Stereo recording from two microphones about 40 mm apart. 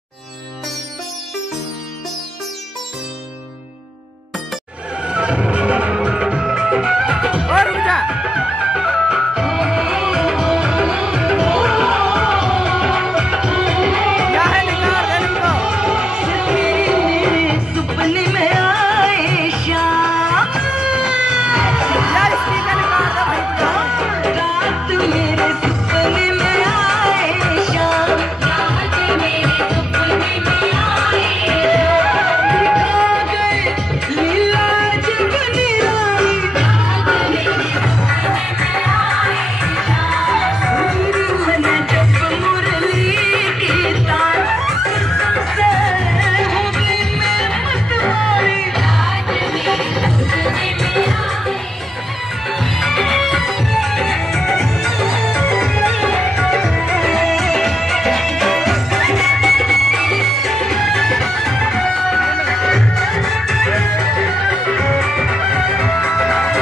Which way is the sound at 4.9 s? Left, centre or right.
Right.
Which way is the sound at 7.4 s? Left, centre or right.
Centre.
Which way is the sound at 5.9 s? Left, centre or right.
Centre.